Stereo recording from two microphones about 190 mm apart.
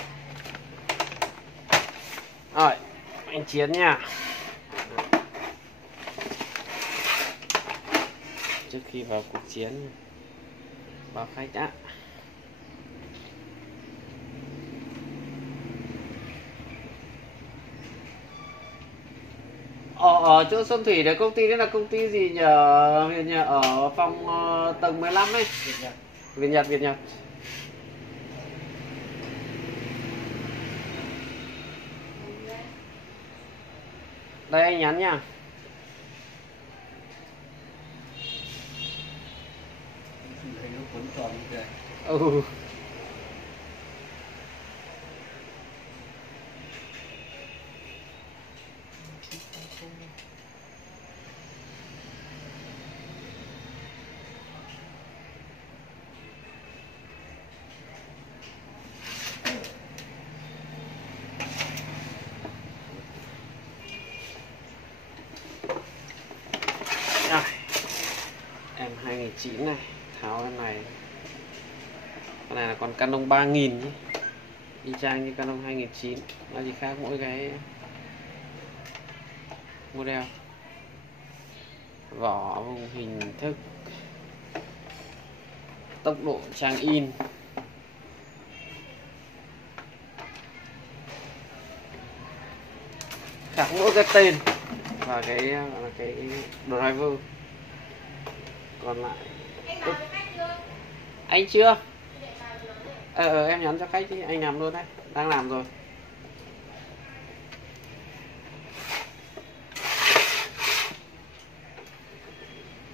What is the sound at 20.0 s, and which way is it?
Speech, 25° right (ahead or behind).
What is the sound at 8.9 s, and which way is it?
Speech, 40° right (ahead or behind).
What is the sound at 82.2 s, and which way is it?
Speech, 25° right (ahead or behind).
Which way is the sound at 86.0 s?
25° right (ahead or behind).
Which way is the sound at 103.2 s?
25° right (ahead or behind).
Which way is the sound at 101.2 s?
25° right (ahead or behind).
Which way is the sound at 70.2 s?
30° right (ahead or behind).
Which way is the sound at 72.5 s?
30° right (ahead or behind).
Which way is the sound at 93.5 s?
15° right (ahead or behind).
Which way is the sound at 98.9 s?
20° right (ahead or behind).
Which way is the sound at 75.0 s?
30° right (ahead or behind).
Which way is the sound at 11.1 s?
20° right (ahead or behind).